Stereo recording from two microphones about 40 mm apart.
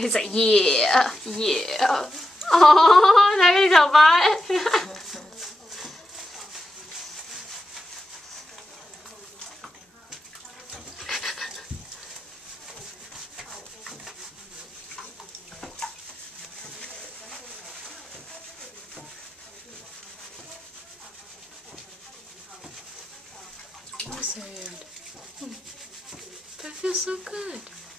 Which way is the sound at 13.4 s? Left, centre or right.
Centre.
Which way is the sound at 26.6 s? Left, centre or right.
Centre.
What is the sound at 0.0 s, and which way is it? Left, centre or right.
Speech, centre.